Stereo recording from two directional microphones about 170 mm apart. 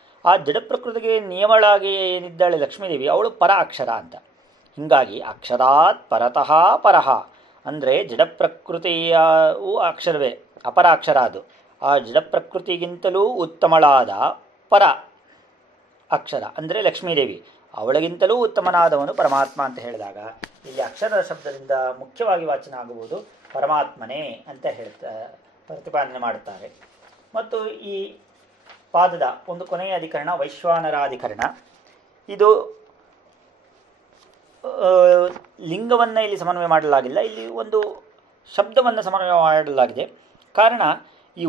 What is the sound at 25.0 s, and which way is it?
Speech, 20° right (ahead or behind).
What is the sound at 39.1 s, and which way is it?
Speech, 35° right (ahead or behind).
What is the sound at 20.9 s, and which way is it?
A man's voice, 20° right (ahead or behind).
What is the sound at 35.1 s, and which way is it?
A man's voice, 30° right (ahead or behind).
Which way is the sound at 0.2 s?
30° right (ahead or behind).